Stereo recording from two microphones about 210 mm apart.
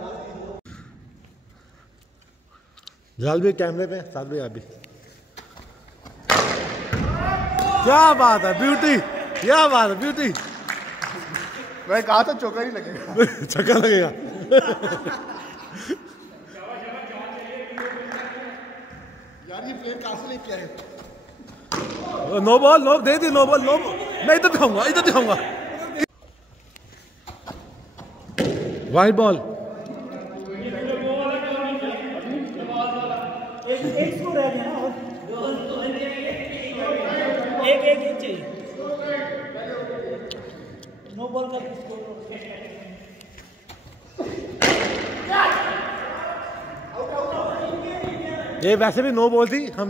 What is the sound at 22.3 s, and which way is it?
A man's voice, 10° left (ahead or behind).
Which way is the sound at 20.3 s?
60° left (ahead or behind).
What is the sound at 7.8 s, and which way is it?
A man's voice, 5° left (ahead or behind).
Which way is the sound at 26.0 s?
Centre (ahead or behind).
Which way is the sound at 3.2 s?
5° left (ahead or behind).